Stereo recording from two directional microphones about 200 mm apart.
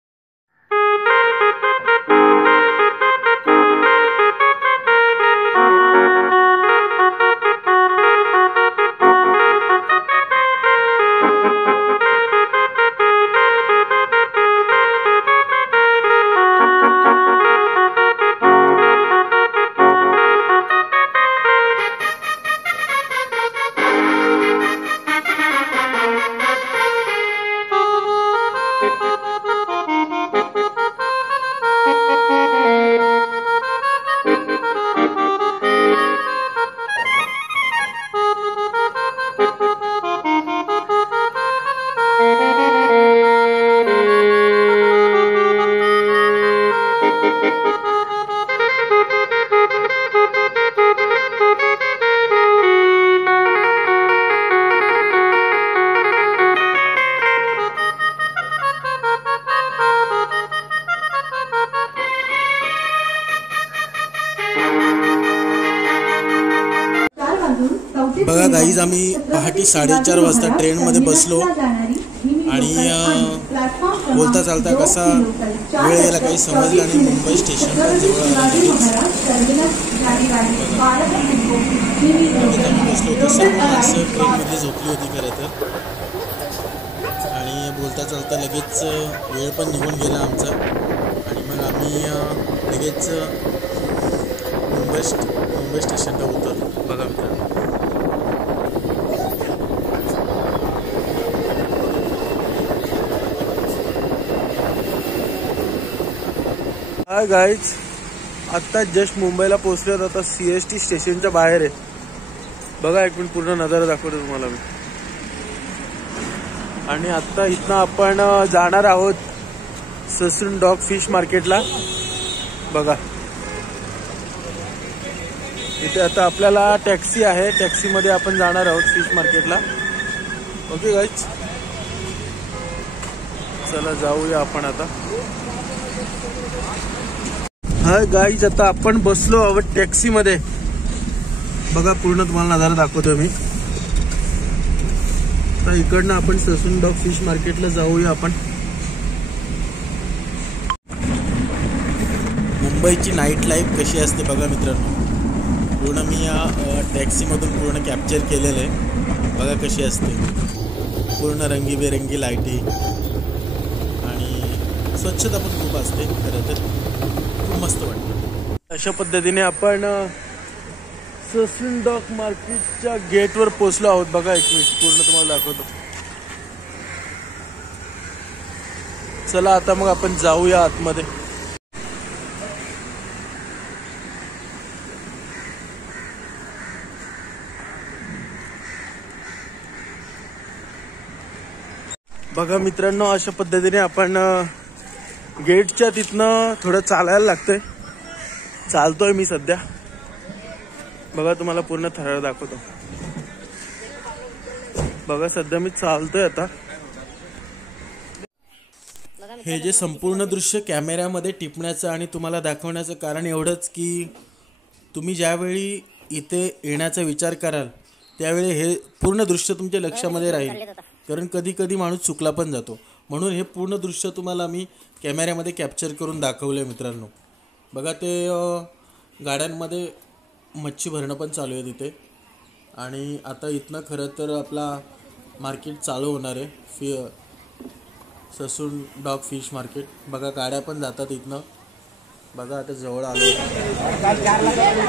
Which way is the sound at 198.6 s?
10° left (ahead or behind).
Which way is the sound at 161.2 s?
Centre (ahead or behind).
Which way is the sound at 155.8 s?
Centre (ahead or behind).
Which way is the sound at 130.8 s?
20° left (ahead or behind).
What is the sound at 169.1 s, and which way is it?
A man's voice, 5° left (ahead or behind).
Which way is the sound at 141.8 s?
Centre (ahead or behind).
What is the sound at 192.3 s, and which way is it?
A man's voice, 10° left (ahead or behind).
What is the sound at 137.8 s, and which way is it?
Speech, 5° left (ahead or behind).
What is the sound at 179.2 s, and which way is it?
Speech, centre (ahead or behind).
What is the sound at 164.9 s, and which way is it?
Speech, centre (ahead or behind).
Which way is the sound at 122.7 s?
10° left (ahead or behind).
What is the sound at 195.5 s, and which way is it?
A man's voice, 10° left (ahead or behind).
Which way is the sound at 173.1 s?
Centre (ahead or behind).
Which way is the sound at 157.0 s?
Centre (ahead or behind).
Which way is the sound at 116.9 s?
10° left (ahead or behind).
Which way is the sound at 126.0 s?
10° left (ahead or behind).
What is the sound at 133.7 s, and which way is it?
Speech, 10° left (ahead or behind).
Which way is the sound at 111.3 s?
10° left (ahead or behind).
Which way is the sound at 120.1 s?
10° left (ahead or behind).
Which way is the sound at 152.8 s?
Centre (ahead or behind).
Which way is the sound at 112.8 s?
5° left (ahead or behind).